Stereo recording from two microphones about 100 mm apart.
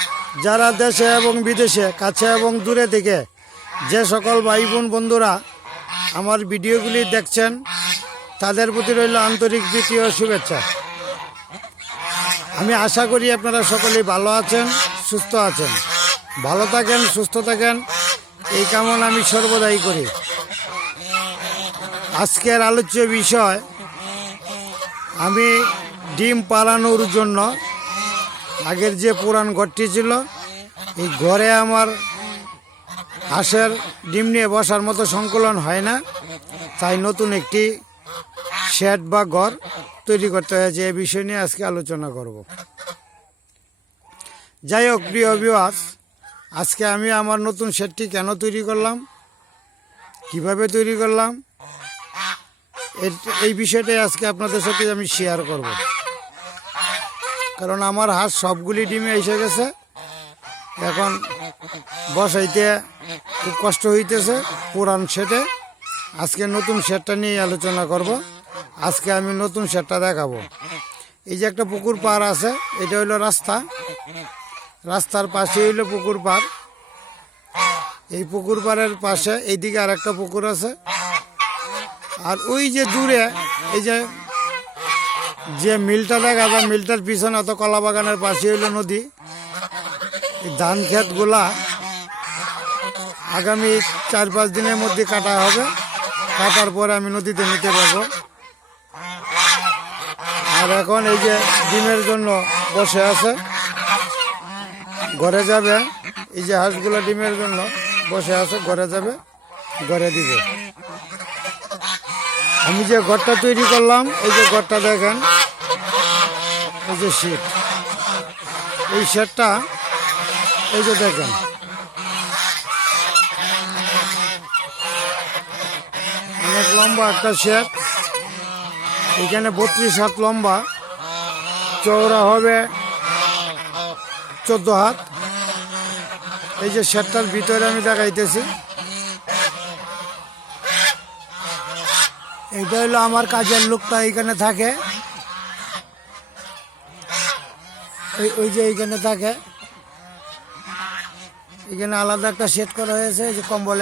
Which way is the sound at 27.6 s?
40° right (ahead or behind).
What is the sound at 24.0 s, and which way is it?
Fowl, 90° right.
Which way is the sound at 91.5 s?
50° right (ahead or behind).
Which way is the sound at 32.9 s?
90° right.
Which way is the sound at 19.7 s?
75° right (ahead or behind).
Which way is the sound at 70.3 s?
15° right (ahead or behind).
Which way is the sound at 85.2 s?
20° right (ahead or behind).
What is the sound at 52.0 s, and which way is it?
Goose, 5° right (ahead or behind).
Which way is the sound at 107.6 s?
25° left (ahead or behind).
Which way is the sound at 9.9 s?
10° left (ahead or behind).